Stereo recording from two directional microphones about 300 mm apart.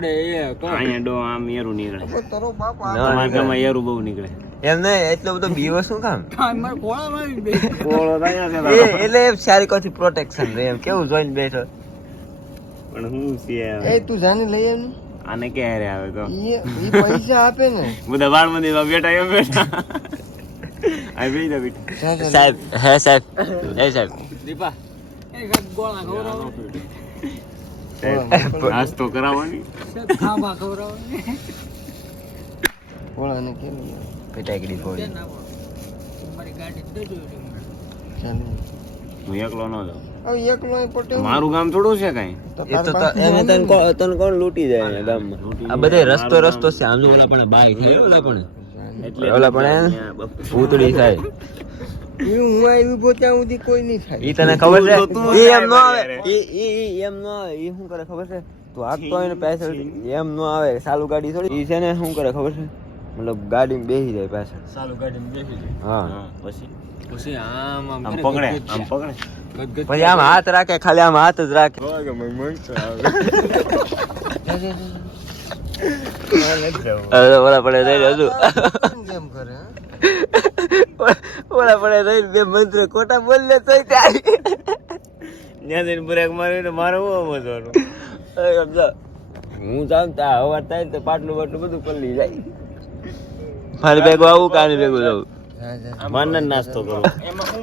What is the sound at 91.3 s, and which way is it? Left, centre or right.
Speech, left.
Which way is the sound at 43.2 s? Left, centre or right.
Left.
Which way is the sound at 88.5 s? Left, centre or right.
Left.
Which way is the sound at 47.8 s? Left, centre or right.
Centre.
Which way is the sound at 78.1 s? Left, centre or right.
Centre.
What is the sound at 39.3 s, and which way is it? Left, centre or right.
Speech, centre.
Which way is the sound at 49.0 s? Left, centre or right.
Centre.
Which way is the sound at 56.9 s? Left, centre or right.
Centre.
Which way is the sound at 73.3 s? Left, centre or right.
Left.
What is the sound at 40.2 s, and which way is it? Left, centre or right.
Speech, left.